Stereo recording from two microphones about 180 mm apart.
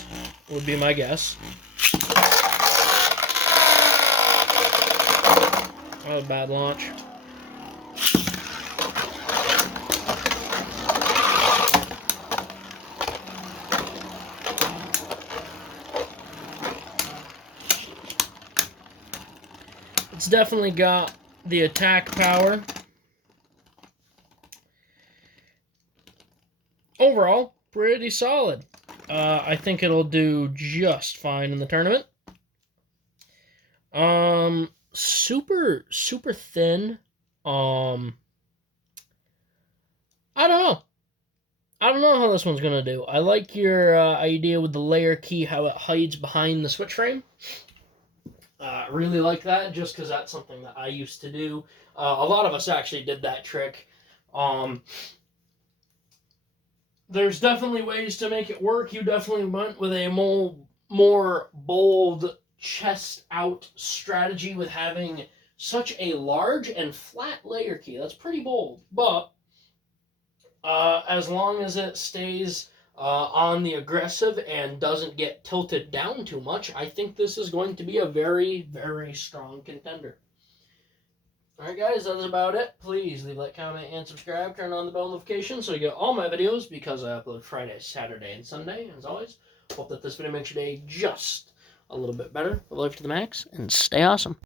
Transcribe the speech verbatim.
would be my guess. That was a bad launch. It's definitely got the attack power. Overall, pretty solid. Uh, I think it'll do just fine in the tournament. Um, super, super thin. Um, I don't know. I don't know how this one's going to do. I like your uh, idea with the layer key, how it hides behind the switch frame. I uh, really like that, just because that's something that I used to do. Uh, a lot of us actually did that trick. Um... There's definitely ways to make it work. You definitely went with a more, more bold chest-out strategy with having such a large and flat layer key. That's pretty bold. But uh, as long as it stays uh, on the aggressive and doesn't get tilted down too much, I think this is going to be a very, very strong contender. Alright guys, that is about it. Please leave a like, comment, and subscribe. Turn on the bell notification so you get all my videos, because I upload Friday, Saturday, and Sunday. As always, hope that this video makes your day just a little bit better. Live to the max, and stay awesome.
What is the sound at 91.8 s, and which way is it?
Speech, centre (ahead or behind).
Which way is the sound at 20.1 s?
50° right (ahead or behind).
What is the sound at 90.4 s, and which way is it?
Speech, 15° right (ahead or behind).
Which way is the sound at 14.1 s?
10° right (ahead or behind).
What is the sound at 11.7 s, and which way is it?
Sewing machine, 5° right (ahead or behind).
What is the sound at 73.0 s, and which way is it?
Speech, 25° right (ahead or behind).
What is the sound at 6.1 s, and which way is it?
Speech, 55° right (ahead or behind).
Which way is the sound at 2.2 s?
15° right (ahead or behind).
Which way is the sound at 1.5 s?
5° right (ahead or behind).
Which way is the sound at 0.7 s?
50° right (ahead or behind).